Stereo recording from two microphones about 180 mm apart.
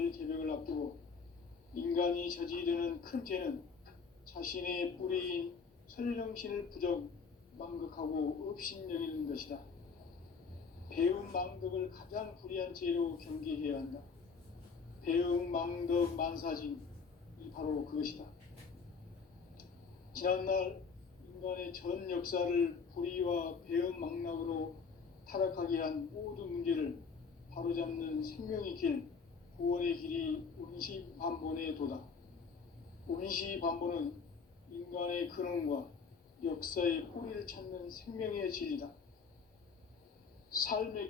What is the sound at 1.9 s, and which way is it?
A man's voice, 50° left (ahead or behind).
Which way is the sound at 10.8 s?
55° left (ahead or behind).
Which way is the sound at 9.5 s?
60° left (ahead or behind).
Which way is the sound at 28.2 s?
50° left (ahead or behind).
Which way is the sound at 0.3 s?
55° left (ahead or behind).